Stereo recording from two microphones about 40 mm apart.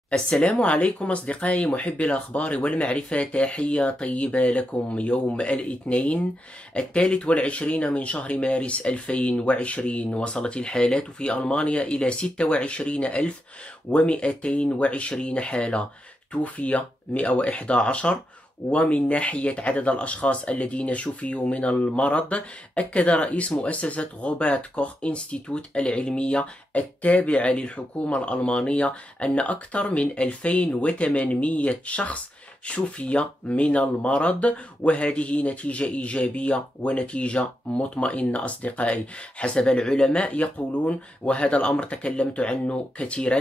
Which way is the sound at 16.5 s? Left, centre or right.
Left.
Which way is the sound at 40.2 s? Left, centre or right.
Left.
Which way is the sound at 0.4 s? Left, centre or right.
Left.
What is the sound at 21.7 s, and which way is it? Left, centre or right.
Speech, left.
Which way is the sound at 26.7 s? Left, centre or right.
Left.